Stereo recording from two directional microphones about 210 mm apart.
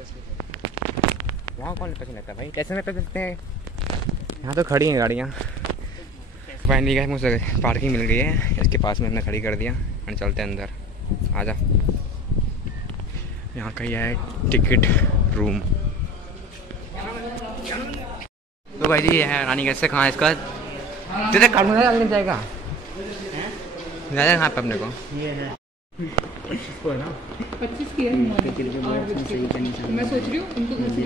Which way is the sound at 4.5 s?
15° right (ahead or behind).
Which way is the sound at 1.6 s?
15° left (ahead or behind).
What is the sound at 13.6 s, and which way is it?
Speech, 5° left (ahead or behind).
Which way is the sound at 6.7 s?
Centre (ahead or behind).